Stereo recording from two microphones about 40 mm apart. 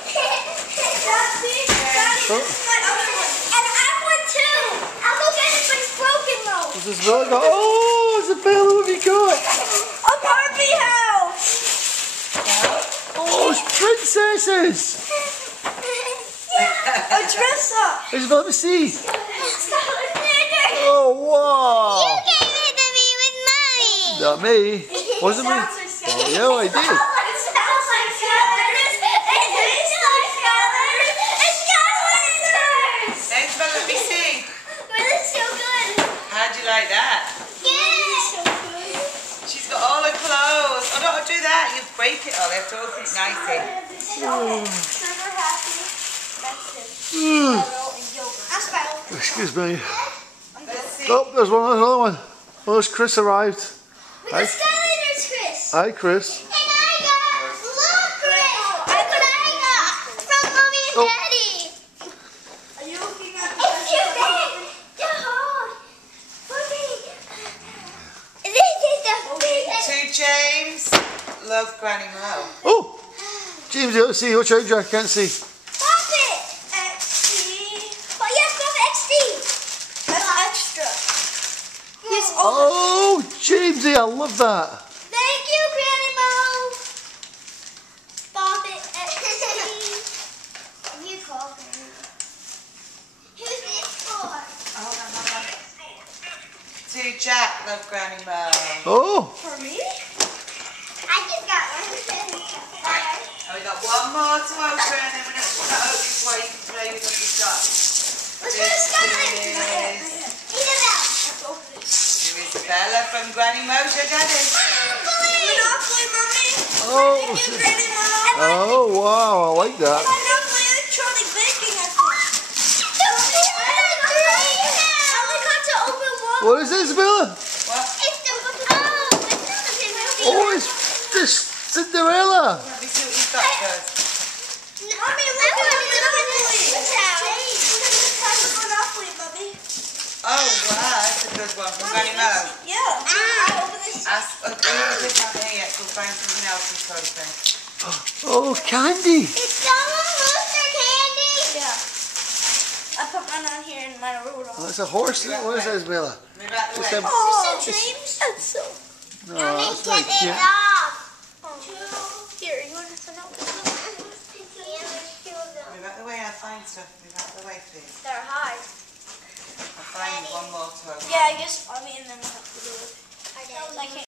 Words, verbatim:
Oh. And I want two. I'll go get it, but it's broken though. Does this really go? Oh, Isabella would be good. A Barbie house. Oh, it's princesses. Yeah, a dress up. Isabella, let me see. Oh, wow. You gave it to me with mommy. Not me. Wasn't me? Oh, yeah, I did. Like that. Yeah. She's got all her clothes. Oh, don't do that. You break it all. You have to open it nicely. Oh. Mm. Excuse me. Oh, there's one. Another one. Oh, there's Chris arrived. We got Skylanders, Chris. Hi, Chris. And I got look, Chris. What I got from mommy and oh. daddy. Are you looking at the it's too big. To James, love Granny Mo. Oh, James, you don't see. Watch out, Jack. Can't see. Stop it. X D. But yes, go for X D. That's extra. Yes. Oh, Jamesy, I love that. Thank you, Granny Mo. Stop it. X D. You call Granny Mo. Who's this for? Oh, no, no, no. To Jack, love Granny Mo. Oh. For me? I just got one. Right. And we got one more to open, and then we're going to open this way. You can play with what you've got. Let's put a skyline. Isabella. Let's open this. To Isabella from Granny Mo's your daddy. Monopoly, Mommy. Oh. Thank you, Granny Mo. Oh, wow. I like that. Monopoly electronic baking, I think. What is it, Isabella? What? It's the oh, it's oh, it's this Cinderella. Let me see what you've got first. Mommy, look at Monopoly. Monopoly, Mommy. Oh wow, that's a good one from Granny Mo. Yeah. Ah. Ask. Oh, this one here. We'll find something else to open. Oh, candy. It's Donald Rooster candy. Yeah. I put mine on here in my Rudolph. Oh, it's a horse. What is that, Isabella? Move out the way. A, oh, James. That's so. No, that's not cute. Oh. Here, you want to send out? Move out the way. I'll find stuff. Move out the way, please. They're high. I'll find one more to open. Yeah, I guess. I mean, and then we'll have to do it. I can't.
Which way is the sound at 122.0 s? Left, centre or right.
Centre.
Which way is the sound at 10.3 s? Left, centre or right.
Left.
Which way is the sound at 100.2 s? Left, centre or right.
Centre.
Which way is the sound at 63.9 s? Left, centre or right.
Centre.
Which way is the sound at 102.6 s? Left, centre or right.
Right.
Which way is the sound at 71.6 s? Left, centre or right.
Centre.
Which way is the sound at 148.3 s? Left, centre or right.
Centre.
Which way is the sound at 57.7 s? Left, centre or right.
Right.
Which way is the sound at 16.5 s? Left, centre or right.
Left.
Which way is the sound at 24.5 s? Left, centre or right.
Left.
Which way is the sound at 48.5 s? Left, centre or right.
Centre.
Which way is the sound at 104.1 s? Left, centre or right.
Right.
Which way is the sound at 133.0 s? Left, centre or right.
Centre.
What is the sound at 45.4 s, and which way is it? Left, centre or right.
Frying, left.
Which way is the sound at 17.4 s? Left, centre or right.
Left.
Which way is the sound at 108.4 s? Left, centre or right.
Centre.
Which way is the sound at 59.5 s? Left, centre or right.
Centre.